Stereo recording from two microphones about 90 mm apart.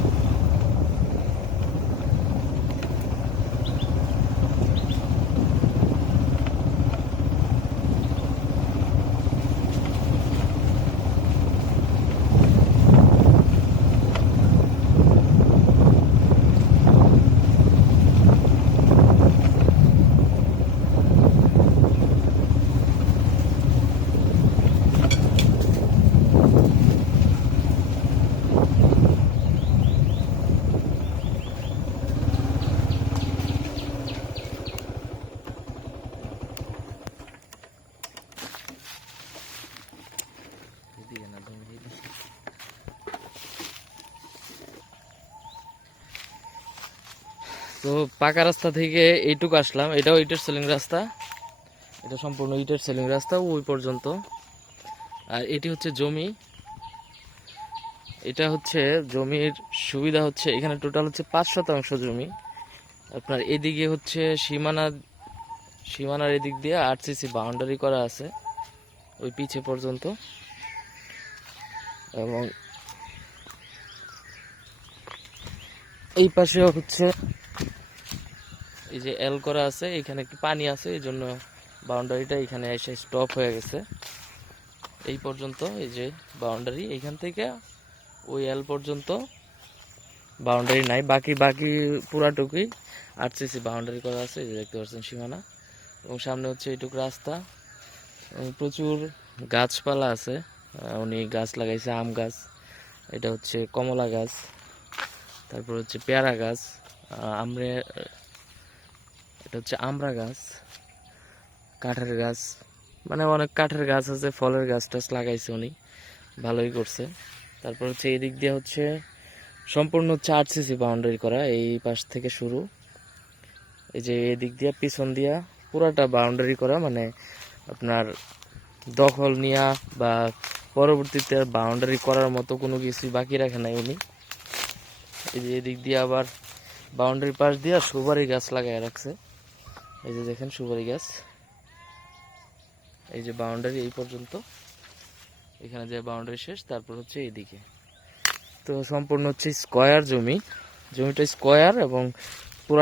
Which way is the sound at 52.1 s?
85° right.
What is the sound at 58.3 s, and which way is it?
Speech, 5° right (ahead or behind).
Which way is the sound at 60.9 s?
30° right (ahead or behind).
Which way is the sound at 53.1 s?
45° right (ahead or behind).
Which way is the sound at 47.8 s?
Centre (ahead or behind).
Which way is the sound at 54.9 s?
Centre (ahead or behind).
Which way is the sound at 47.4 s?
Centre (ahead or behind).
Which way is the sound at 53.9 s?
15° right (ahead or behind).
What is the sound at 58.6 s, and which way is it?
Speech, 25° right (ahead or behind).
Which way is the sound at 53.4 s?
30° right (ahead or behind).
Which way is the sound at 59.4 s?
5° right (ahead or behind).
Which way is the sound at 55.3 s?
5° left (ahead or behind).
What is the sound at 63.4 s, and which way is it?
Speech, 5° right (ahead or behind).